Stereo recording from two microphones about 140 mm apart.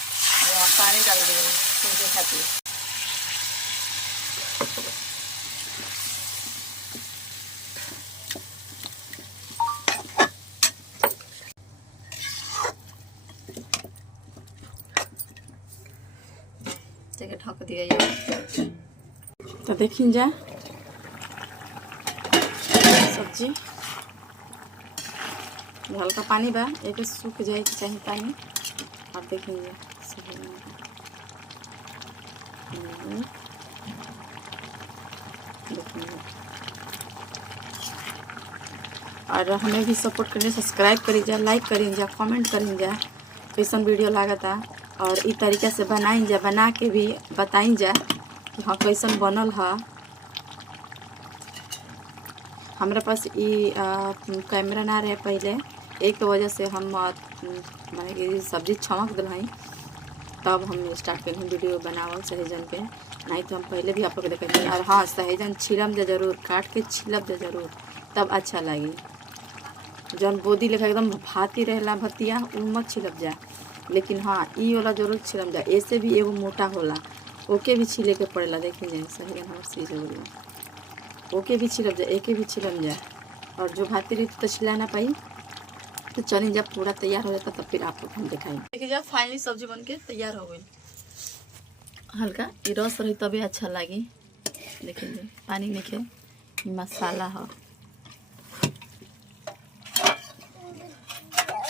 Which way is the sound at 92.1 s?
10° left (ahead or behind).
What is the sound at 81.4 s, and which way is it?
Speech, 25° right (ahead or behind).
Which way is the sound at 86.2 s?
25° right (ahead or behind).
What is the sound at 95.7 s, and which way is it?
Speech, 5° left (ahead or behind).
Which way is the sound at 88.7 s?
10° right (ahead or behind).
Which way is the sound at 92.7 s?
Centre (ahead or behind).